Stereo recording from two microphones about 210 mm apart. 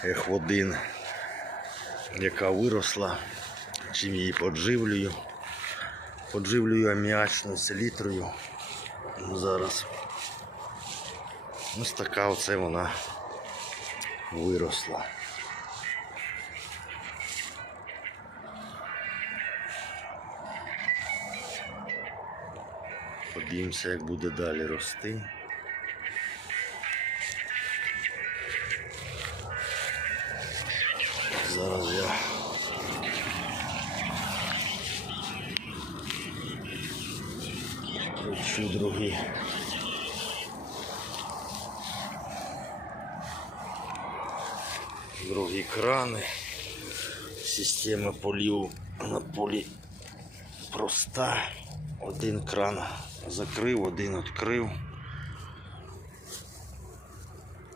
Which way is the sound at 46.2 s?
5° right (ahead or behind).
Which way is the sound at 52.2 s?
5° left (ahead or behind).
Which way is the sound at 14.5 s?
20° left (ahead or behind).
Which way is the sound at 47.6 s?
15° right (ahead or behind).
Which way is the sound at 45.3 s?
5° left (ahead or behind).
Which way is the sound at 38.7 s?
30° right (ahead or behind).